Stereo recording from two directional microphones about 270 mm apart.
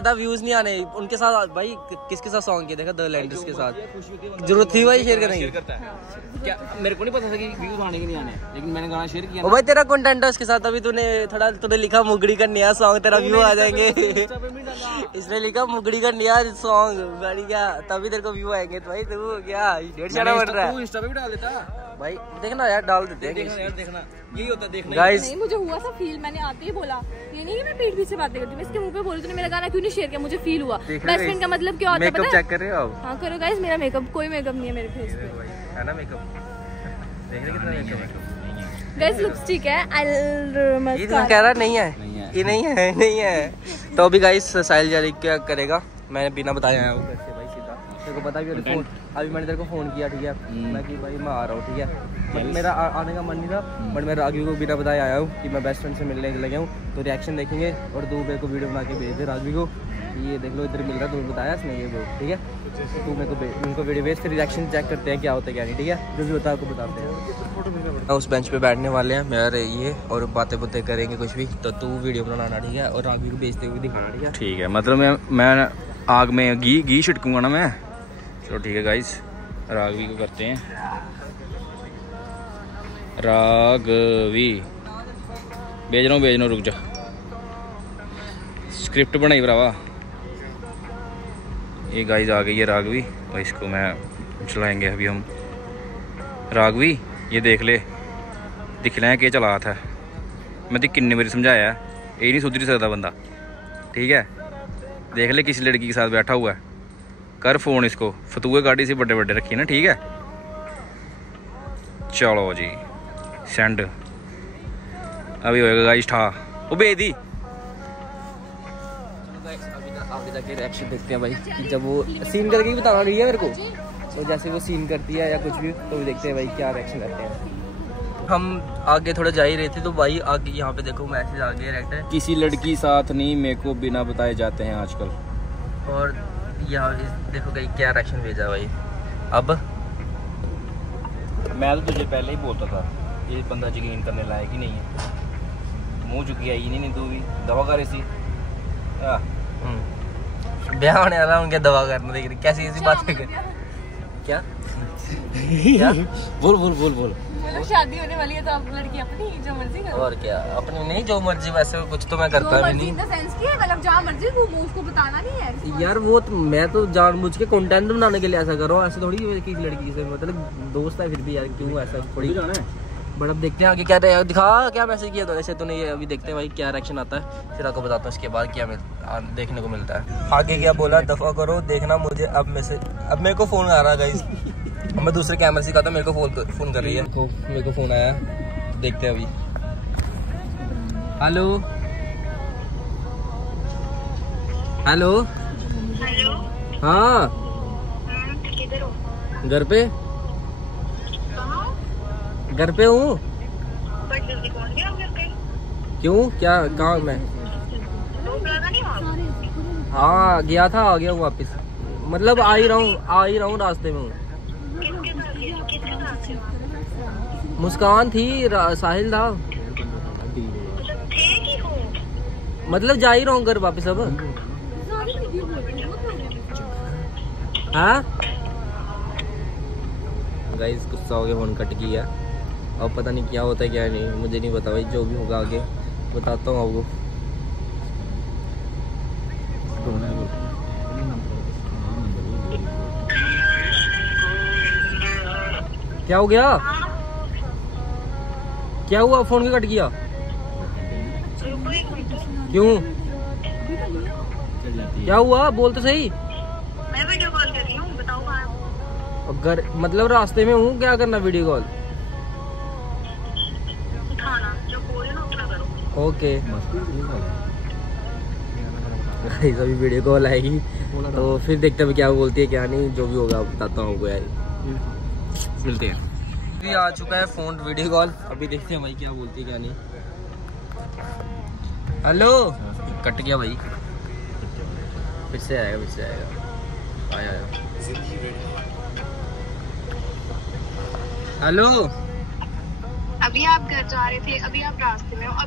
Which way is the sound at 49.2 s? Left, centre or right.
Centre.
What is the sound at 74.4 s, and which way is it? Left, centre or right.
Speech, centre.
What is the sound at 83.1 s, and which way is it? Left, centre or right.
Speech, centre.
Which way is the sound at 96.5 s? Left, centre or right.
Centre.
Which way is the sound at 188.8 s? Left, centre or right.
Centre.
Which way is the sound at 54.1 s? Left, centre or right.
Centre.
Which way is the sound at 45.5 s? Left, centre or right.
Centre.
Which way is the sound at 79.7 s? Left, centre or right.
Centre.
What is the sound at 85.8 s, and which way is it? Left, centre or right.
Speech, centre.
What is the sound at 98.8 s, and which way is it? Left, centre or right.
Speech, centre.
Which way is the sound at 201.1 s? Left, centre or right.
Centre.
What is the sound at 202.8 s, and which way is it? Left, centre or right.
Speech, centre.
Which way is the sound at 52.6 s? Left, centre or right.
Centre.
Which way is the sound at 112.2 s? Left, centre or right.
Centre.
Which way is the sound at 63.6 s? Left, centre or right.
Centre.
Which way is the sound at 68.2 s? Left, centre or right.
Centre.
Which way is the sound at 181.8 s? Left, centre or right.
Centre.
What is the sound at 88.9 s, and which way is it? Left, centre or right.
Speech, centre.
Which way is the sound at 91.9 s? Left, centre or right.
Centre.